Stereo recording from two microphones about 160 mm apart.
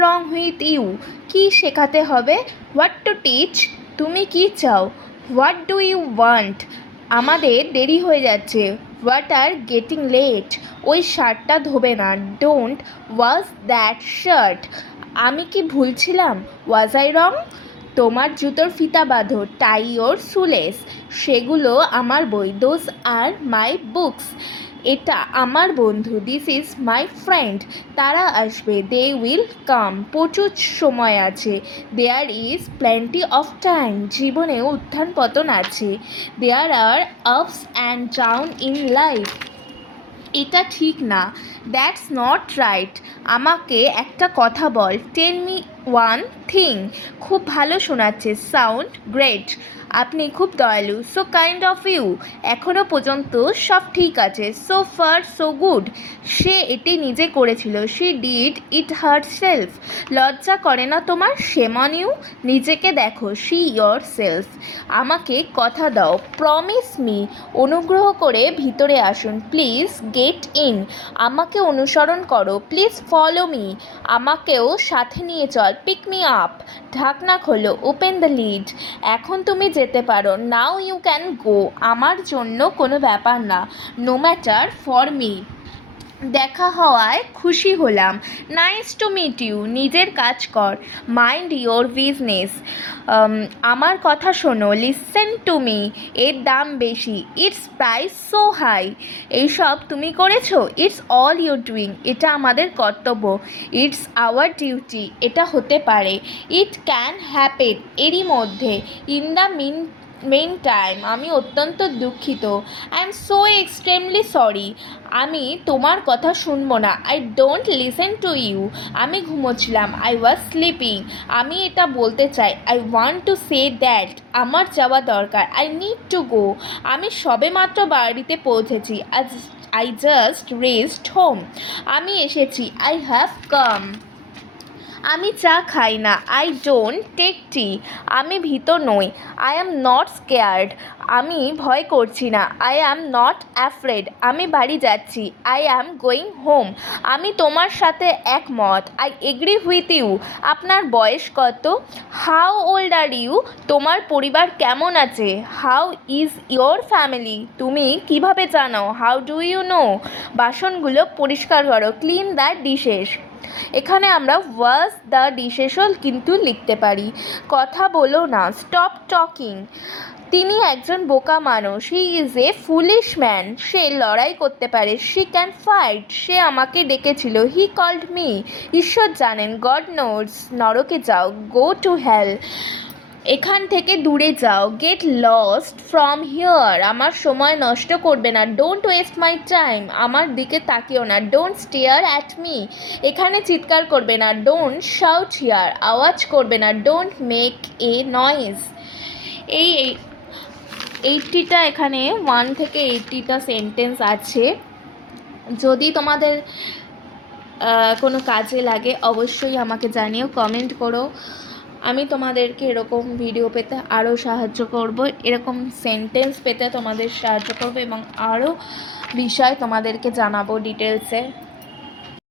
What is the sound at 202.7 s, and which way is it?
A woman's voice, 30° left (ahead or behind).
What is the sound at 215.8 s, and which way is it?
A woman's voice, 25° left (ahead or behind).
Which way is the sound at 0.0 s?
20° left (ahead or behind).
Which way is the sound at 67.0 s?
25° left (ahead or behind).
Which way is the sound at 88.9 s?
5° left (ahead or behind).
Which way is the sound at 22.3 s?
20° left (ahead or behind).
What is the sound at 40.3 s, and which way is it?
A woman's voice, 30° left (ahead or behind).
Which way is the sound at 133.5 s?
20° left (ahead or behind).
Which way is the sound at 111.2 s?
25° left (ahead or behind).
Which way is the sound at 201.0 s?
25° left (ahead or behind).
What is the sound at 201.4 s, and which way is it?
Speech, 10° left (ahead or behind).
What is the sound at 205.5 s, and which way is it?
Speech, 20° left (ahead or behind).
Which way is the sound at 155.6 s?
15° left (ahead or behind).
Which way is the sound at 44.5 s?
15° left (ahead or behind).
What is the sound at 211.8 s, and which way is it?
Speech, 30° left (ahead or behind).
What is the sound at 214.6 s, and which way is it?
Speech, 5° left (ahead or behind).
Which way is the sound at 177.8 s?
20° left (ahead or behind).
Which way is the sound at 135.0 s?
15° left (ahead or behind).